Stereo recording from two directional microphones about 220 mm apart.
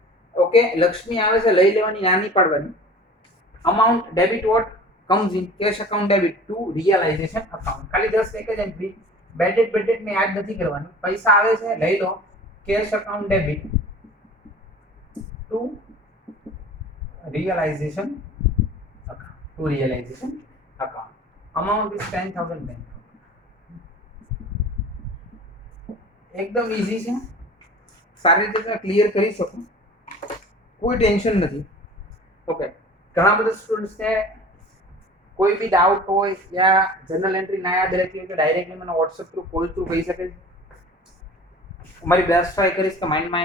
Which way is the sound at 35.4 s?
20° right (ahead or behind).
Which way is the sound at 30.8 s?
30° left (ahead or behind).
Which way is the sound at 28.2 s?
25° left (ahead or behind).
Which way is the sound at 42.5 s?
20° left (ahead or behind).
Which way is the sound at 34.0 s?
5° left (ahead or behind).